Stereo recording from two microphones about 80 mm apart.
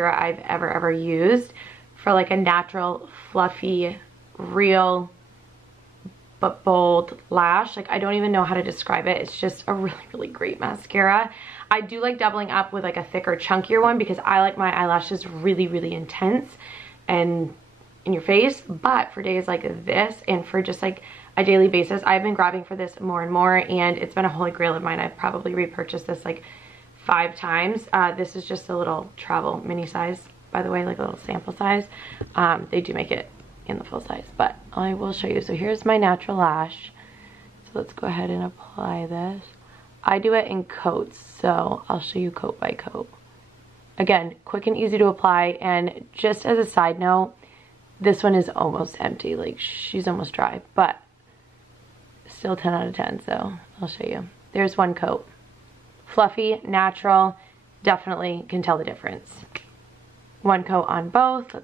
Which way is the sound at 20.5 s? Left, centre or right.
Centre.